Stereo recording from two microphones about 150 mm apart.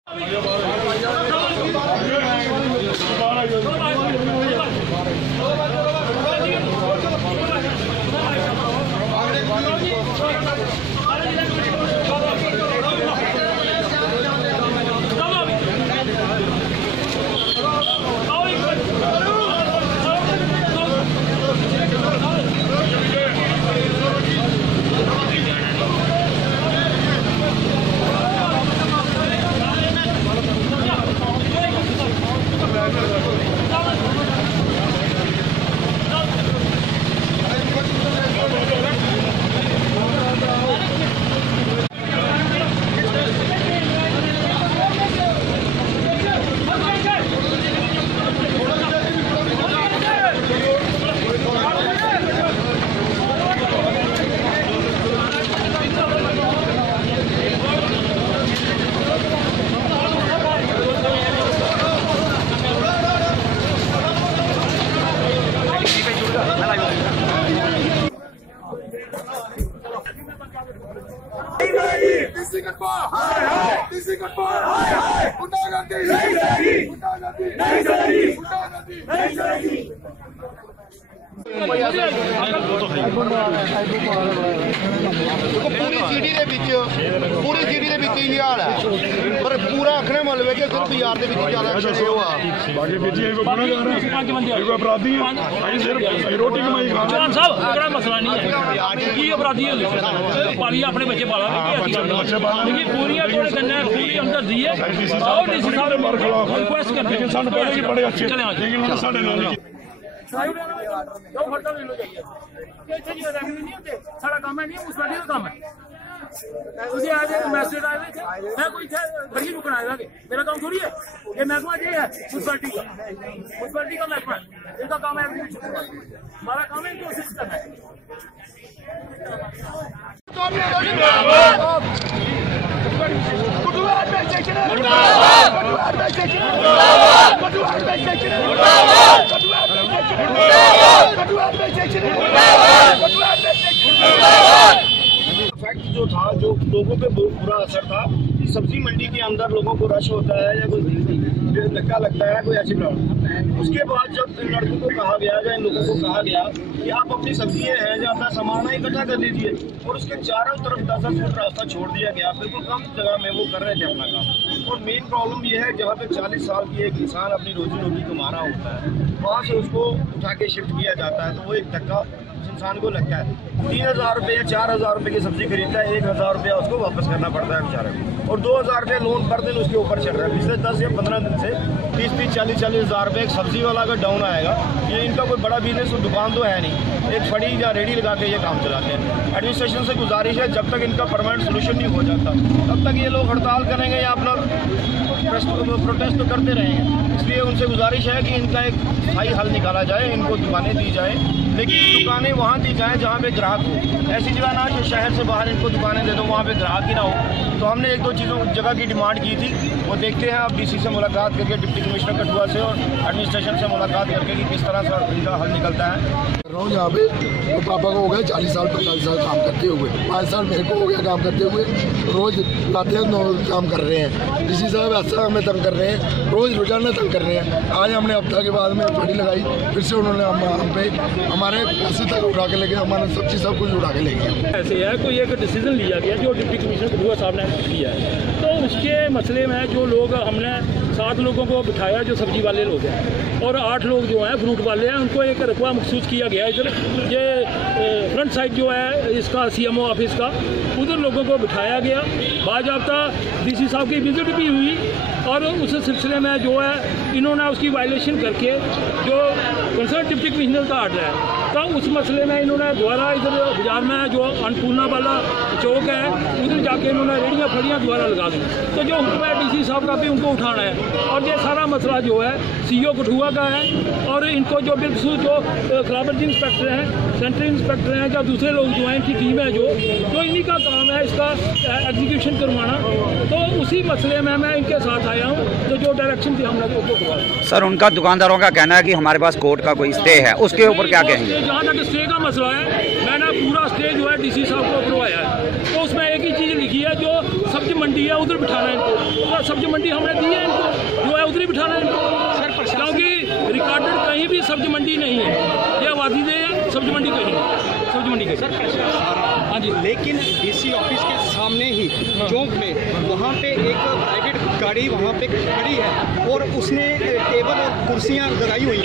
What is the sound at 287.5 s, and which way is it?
A man's voice, 10° left (ahead or behind).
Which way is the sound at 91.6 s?
30° left (ahead or behind).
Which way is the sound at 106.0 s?
20° right (ahead or behind).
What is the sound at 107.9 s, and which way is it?
A man's voice, 5° left (ahead or behind).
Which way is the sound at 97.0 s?
5° left (ahead or behind).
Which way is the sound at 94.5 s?
25° left (ahead or behind).